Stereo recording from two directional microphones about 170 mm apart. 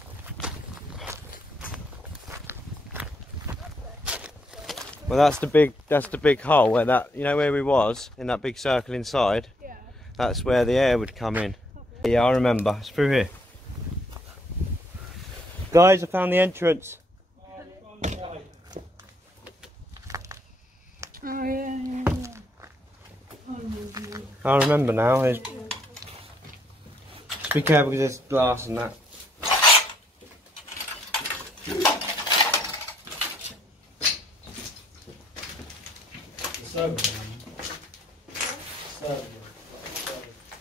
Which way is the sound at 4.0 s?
5° right (ahead or behind).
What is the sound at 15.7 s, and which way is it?
Speech, 15° right (ahead or behind).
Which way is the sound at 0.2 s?
5° right (ahead or behind).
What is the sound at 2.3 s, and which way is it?
Walk, 15° right (ahead or behind).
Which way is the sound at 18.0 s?
40° right (ahead or behind).